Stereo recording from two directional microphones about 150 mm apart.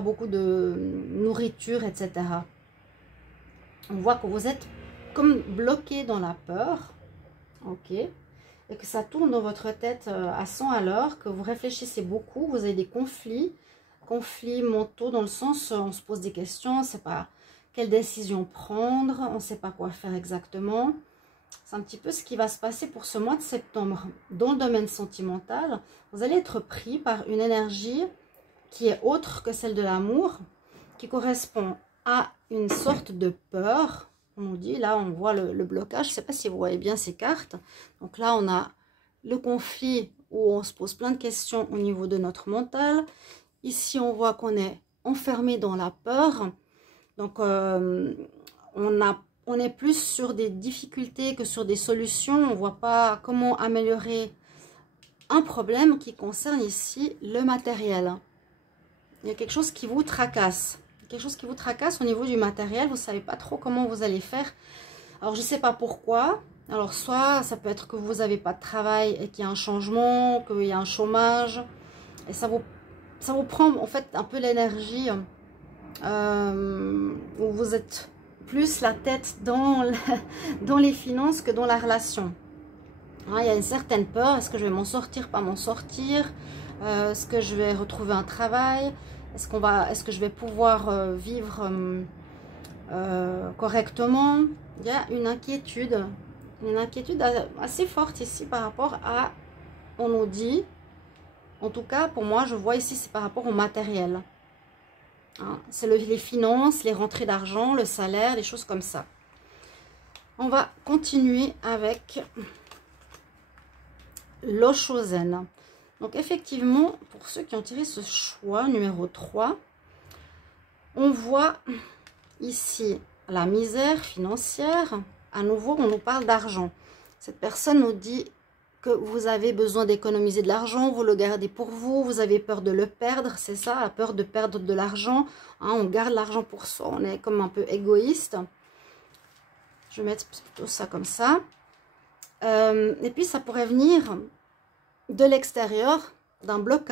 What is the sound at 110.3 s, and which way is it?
A woman's voice, 30° right (ahead or behind).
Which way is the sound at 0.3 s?
30° right (ahead or behind).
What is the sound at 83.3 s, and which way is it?
A woman's voice, 35° right (ahead or behind).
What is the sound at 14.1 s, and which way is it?
A woman's voice, 45° right (ahead or behind).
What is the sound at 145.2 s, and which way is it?
A woman's voice, 25° right (ahead or behind).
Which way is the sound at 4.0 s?
35° right (ahead or behind).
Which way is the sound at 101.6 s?
30° right (ahead or behind).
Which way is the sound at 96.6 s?
40° right (ahead or behind).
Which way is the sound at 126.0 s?
25° right (ahead or behind).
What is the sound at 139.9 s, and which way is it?
A woman's voice, 30° right (ahead or behind).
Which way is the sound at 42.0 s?
40° right (ahead or behind).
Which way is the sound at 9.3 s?
45° right (ahead or behind).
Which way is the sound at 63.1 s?
30° right (ahead or behind).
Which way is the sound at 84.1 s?
35° right (ahead or behind).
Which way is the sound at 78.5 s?
15° right (ahead or behind).